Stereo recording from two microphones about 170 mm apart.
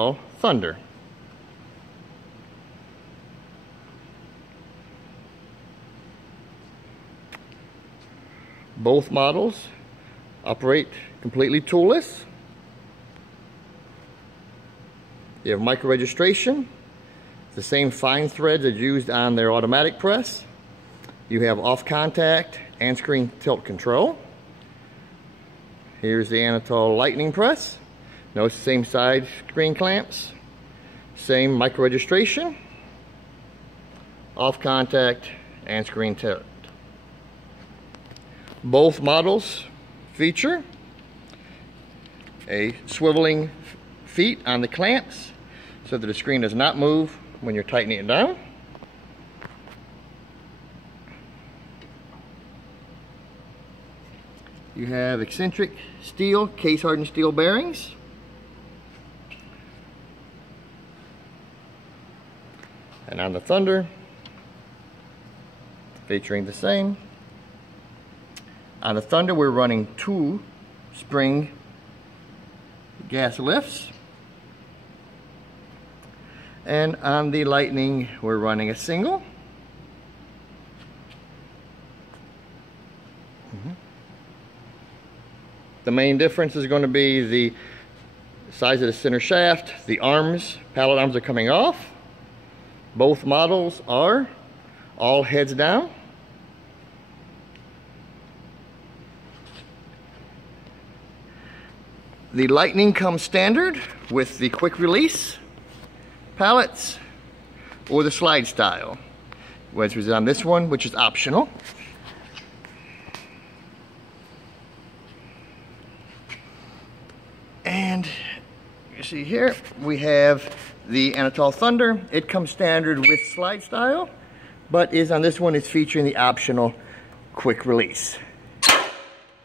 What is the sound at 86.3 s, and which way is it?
Speech, 10° right (ahead or behind).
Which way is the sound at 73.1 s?
15° right (ahead or behind).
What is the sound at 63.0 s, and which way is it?
Speech, 10° right (ahead or behind).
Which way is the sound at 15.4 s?
15° right (ahead or behind).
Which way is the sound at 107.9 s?
5° right (ahead or behind).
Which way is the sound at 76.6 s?
10° right (ahead or behind).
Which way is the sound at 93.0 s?
15° right (ahead or behind).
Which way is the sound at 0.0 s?
10° right (ahead or behind).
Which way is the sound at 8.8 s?
10° right (ahead or behind).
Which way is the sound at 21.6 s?
15° right (ahead or behind).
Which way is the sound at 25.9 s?
15° right (ahead or behind).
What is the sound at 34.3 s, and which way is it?
Speech, 10° right (ahead or behind).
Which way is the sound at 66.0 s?
10° right (ahead or behind).